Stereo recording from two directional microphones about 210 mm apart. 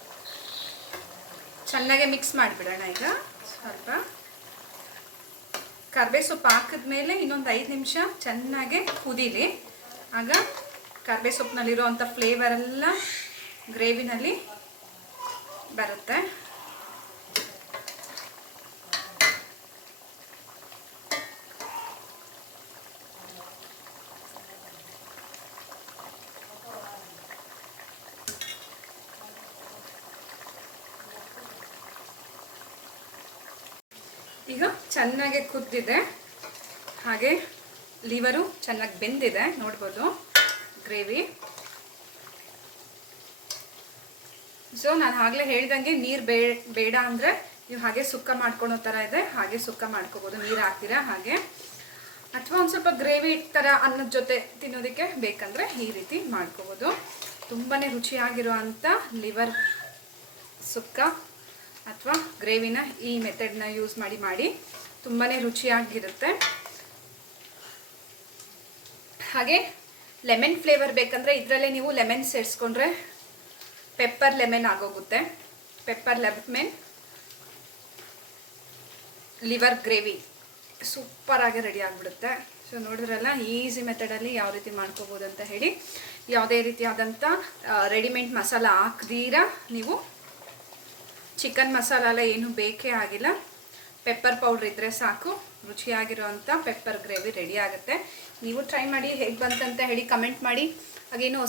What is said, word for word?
ಚೆನ್ನಾಗಿ ಮಿಕ್ಸ್ ಮಾಡಿಬಿಡೋಣ. ಈಗ ಸ್ವಲ್ಪ ಕರ್ಬೇವು ಸೊಪ್ಪು ಹಾಕಿದ್ಮೇಲೆ ಇನ್ನೊಂದು ಐದು ನಿಮಿಷ ಚೆನ್ನಾಗಿ ಕುದೀಲಿ. ಆಗ ಕರ್ಬೇವು ಸೊಪ್ಪಿನಲ್ಲಿರೋವಂಥ ಫ್ಲೇವರೆಲ್ಲ ಗ್ರೇವಿನಲ್ಲಿ ಬರುತ್ತೆ. ಈಗ ಚೆನ್ನಾಗಿ ಕುದ್ದಿದೆ, ಹಾಗೆ ಲಿವರು ಚೆನ್ನಾಗಿ ಬೆಂದಿದೆ, ನೋಡ್ಬೋದು ಗ್ರೇವಿ. ಸೊ ನಾನು ಆಗಲೇ ಹೇಳ್ದಂಗೆ ನೀರು ಬೇ ಬೇಡ ಅಂದರೆ ನೀವು ಹಾಗೆ ಸುಕ್ಕ ಮಾಡ್ಕೊಳೋ ಥರ ಇದೆ, ಹಾಗೆ ಸುಕ್ಕ ಮಾಡ್ಕೋಬೋದು, ನೀರು ಹಾಕ್ತೀರಾ ಹಾಗೆ. ಅಥವಾ ಒಂದು ಸ್ವಲ್ಪ ಗ್ರೇವಿ ಥರ ಅನ್ನದ ಜೊತೆ ತಿನ್ನೋದಕ್ಕೆ ಬೇಕಂದರೆ ಈ ರೀತಿ ಮಾಡ್ಕೋಬೋದು. ತುಂಬಾ ರುಚಿಯಾಗಿರೋ ಅಂಥ ಲಿವರ್ ಸುಕ್ಕ ಅಥವಾ ಗ್ರೇವಿನ ಈ ಮೆಥಡ್ನ ಯೂಸ್ ಮಾಡಿ ಮಾಡಿ ತುಂಬಾ ರುಚಿಯಾಗಿರುತ್ತೆ. ಹಾಗೆ ಲೆಮನ್ ಫ್ಲೇವರ್ ಬೇಕಂದರೆ ಇದರಲ್ಲೇ ನೀವು ಲೆಮನ್ ಸೇರಿಸ್ಕೊಂಡ್ರೆ ಪೆಪ್ಪರ್ ಲೆಮನ್ ಆಗೋಗುತ್ತೆ. ಪೆಪ್ಪರ್ ಲೆಮನ್ ಲಿವರ್ ಗ್ರೇವಿ ಸೂಪರಾಗಿ ರೆಡಿ ಆಗಿಬಿಡುತ್ತೆ. ಸೊ ನೋಡಿದ್ರಲ್ಲ ಈಸಿ ಮೆಥಡಲ್ಲಿ ಯಾವ ರೀತಿ ಮಾಡ್ಕೋಬೋದು ಅಂತ ಹೇಳಿ. ಯಾವುದೇ ರೀತಿಯಾದಂಥ ರೆಡಿಮೇಡ್ ಮಸಾಲ ಹಾಕ್ದೀರ ನೀವು, ಚಿಕನ್ ಮಸಾಲ ಎಲ್ಲ ಏನು ಬೇಕೇ ಆಗಿಲ್ಲ, ಪೆಪ್ಪರ್ ಪೌಡ್ರ್ ಇದ್ದರೆ ಸಾಕು, ರುಚಿಯಾಗಿರುವಂಥ ಪೆಪ್ಪರ್ ಗ್ರೇವಿ ರೆಡಿ ಆಗುತ್ತೆ. ನೀವು ಟ್ರೈ ಮಾಡಿ, ಹೇಗೆ ಬಂತಂತ ಹೇಳಿ ಕಮೆಂಟ್ ಮಾಡಿ. ಹಾಗೇನು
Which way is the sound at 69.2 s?
45° right (ahead or behind).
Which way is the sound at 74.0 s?
55° right (ahead or behind).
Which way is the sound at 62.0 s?
50° right (ahead or behind).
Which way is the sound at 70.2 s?
45° right (ahead or behind).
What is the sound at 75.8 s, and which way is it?
Frying, 55° right (ahead or behind).